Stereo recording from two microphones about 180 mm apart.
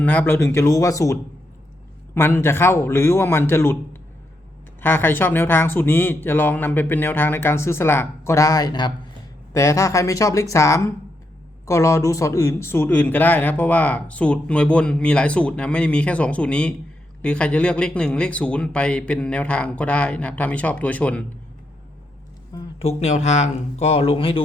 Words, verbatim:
นะครับเราถึงจะรู้ว่าสูตรมันจะเข้าหรือว่ามันจะหลุดถ้าใครชอบแนวทางสูตรนี้จะลองนำไปเป็นแนวทางในการซื้อสลากก็ได้นะครับแต่ถ้าใครไม่ชอบเลขสามก็รอดูสูตรอื่นสูตรอื่นก็ได้นะเพราะว่าสูตรหน่วยบนมีหลายสูตรนะไม่ได้มีแค่สองสูตรนี้หรือใครจะเลือกเลขหนึ่งเลขศูนย์ไปเป็นแนวทางก็ได้นะครับถ้าไม่ชอบตัวชนทุกแนวทางก็ลงให้ดู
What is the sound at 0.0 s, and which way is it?
Speech, 10° left (ahead or behind).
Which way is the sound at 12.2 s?
15° left (ahead or behind).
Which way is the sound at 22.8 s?
40° left (ahead or behind).